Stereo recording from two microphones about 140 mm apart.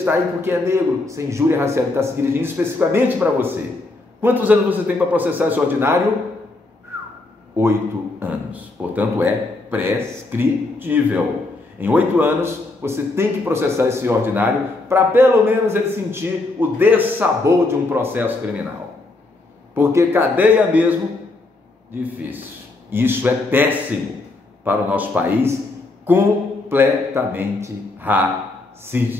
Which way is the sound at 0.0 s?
15° right (ahead or behind).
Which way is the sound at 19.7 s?
20° right (ahead or behind).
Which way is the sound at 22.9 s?
15° right (ahead or behind).